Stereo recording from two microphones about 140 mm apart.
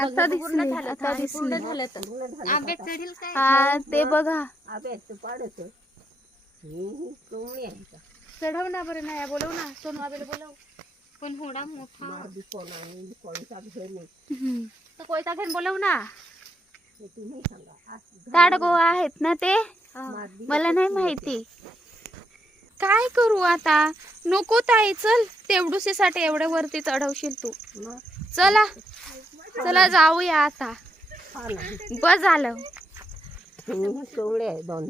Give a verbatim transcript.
आता दिसले आता दिसले हा ते बघा चढव ना बरं नाही बोलव ना सोनू आबेला बोलव पण होडा मोठा तो कोयता घेऊन बोलव ना दाडगो आहेत ना ते मला नाही माहिती काय करू आता नको ताई चल तेवढुसेसाठी एवढ्या वरती चढवशील तू चला चला जाऊया आता बस झालं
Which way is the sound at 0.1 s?
15° left (ahead or behind).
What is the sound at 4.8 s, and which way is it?
Speech, 90° right.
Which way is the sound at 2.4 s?
75° left (ahead or behind).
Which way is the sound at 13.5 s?
90° right.